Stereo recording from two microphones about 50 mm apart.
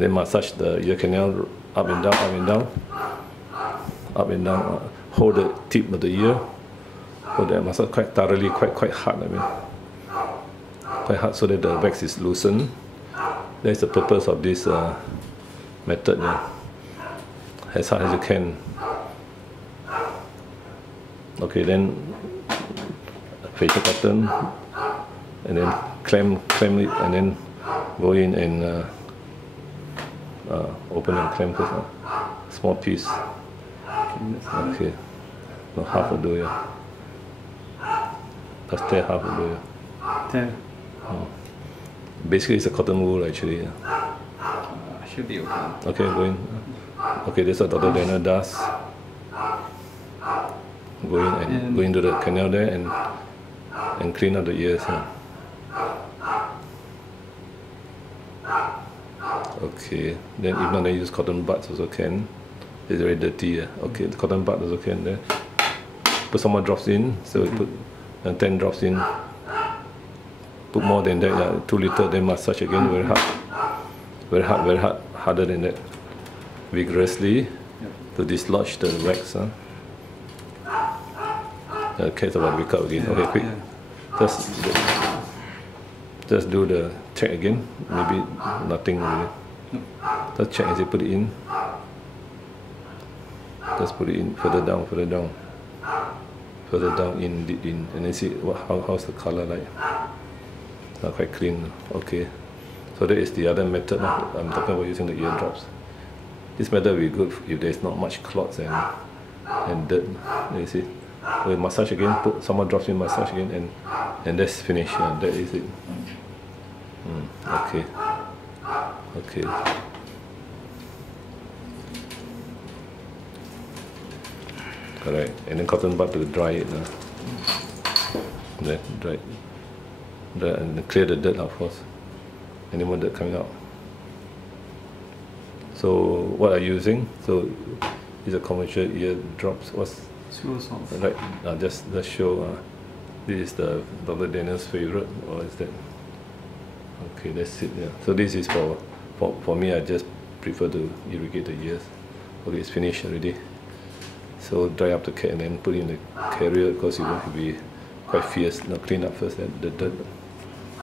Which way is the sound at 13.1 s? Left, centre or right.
Centre.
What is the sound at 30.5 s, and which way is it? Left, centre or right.
Speech, right.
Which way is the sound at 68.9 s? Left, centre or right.
Centre.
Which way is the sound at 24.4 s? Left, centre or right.
Centre.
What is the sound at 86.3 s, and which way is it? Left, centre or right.
Speech, centre.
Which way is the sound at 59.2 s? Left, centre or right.
Centre.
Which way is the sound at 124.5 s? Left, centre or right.
Centre.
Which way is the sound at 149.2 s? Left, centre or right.
Centre.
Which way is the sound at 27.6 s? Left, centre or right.
Centre.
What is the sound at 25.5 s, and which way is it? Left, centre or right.
Speech, centre.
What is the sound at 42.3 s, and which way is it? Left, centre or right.
Speech, centre.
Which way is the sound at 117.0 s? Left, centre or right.
Centre.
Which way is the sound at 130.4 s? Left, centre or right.
Centre.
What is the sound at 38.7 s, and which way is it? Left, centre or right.
Speech, centre.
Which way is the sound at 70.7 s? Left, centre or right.
Centre.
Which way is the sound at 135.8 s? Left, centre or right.
Centre.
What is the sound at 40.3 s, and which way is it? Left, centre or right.
Speech, right.